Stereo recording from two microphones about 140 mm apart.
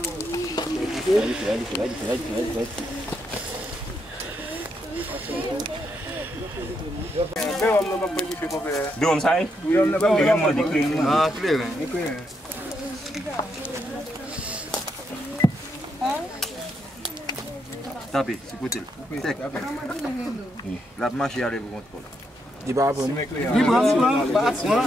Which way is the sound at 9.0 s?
5° left (ahead or behind).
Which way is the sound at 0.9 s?
5° right (ahead or behind).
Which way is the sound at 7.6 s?
15° left (ahead or behind).